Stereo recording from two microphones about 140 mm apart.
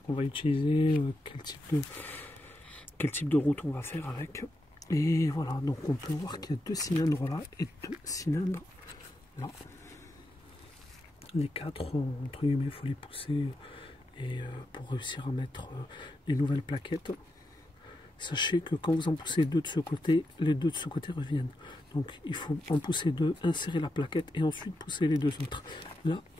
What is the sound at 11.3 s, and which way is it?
Speech, 45° left (ahead or behind).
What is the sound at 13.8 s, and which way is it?
Speech, 35° left (ahead or behind).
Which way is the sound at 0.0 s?
35° left (ahead or behind).